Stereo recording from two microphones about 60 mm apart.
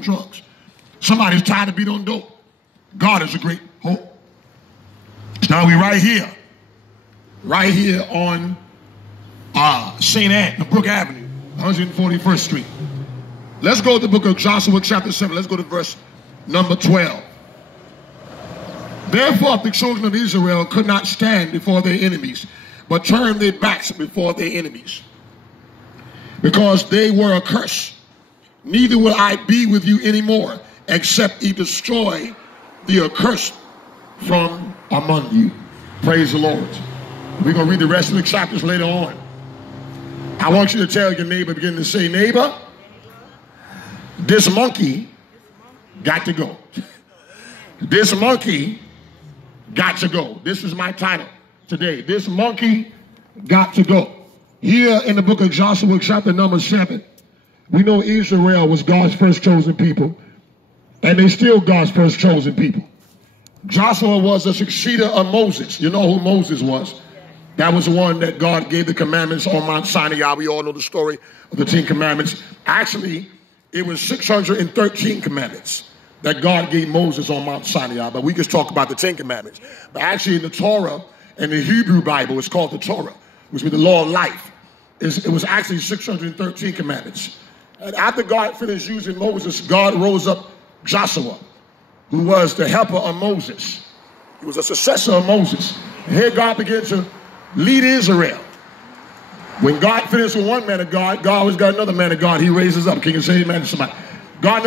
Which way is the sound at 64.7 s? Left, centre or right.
Centre.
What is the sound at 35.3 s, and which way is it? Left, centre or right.
A man's voice, right.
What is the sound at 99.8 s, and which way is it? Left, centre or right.
A man's voice, right.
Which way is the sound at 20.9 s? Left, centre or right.
Centre.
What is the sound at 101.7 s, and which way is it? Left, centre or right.
A man's voice, right.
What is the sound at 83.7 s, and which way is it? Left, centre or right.
A man's voice, right.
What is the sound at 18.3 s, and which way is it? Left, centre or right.
Vehicle, right.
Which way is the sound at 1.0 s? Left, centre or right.
Centre.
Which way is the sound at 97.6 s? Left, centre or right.
Right.